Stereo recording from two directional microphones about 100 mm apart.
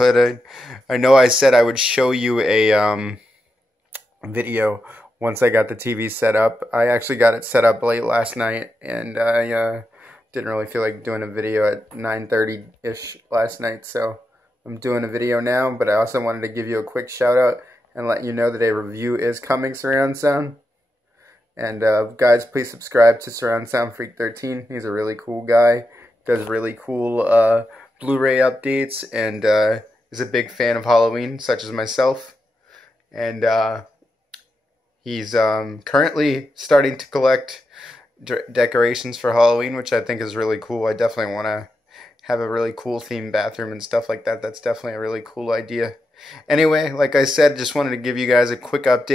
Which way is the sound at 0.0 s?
Centre (ahead or behind).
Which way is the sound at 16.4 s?
25° right (ahead or behind).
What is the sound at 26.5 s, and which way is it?
Speech, 15° right (ahead or behind).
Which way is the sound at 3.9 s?
20° right (ahead or behind).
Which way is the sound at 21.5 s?
30° right (ahead or behind).